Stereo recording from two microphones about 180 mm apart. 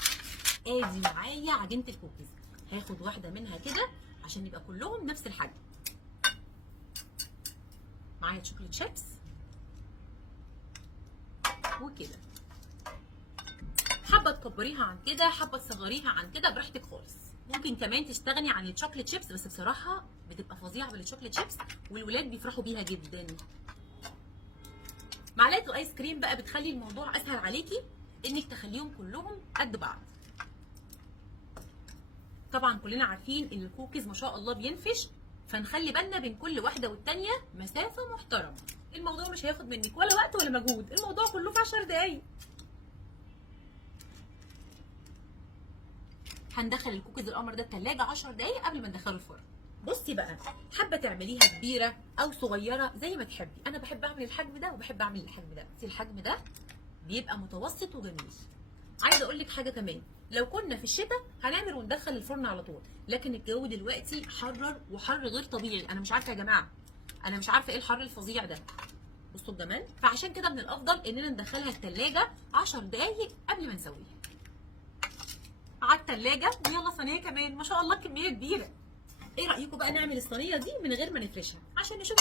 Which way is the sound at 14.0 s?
30° left (ahead or behind).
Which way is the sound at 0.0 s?
Centre (ahead or behind).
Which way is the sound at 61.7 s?
30° left (ahead or behind).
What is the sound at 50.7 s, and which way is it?
A woman's voice, 30° left (ahead or behind).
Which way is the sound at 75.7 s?
30° left (ahead or behind).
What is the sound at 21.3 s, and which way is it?
Speech, 5° right (ahead or behind).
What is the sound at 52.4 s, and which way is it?
A woman's voice, 30° left (ahead or behind).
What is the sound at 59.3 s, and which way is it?
A woman's voice, 30° left (ahead or behind).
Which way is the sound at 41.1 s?
30° left (ahead or behind).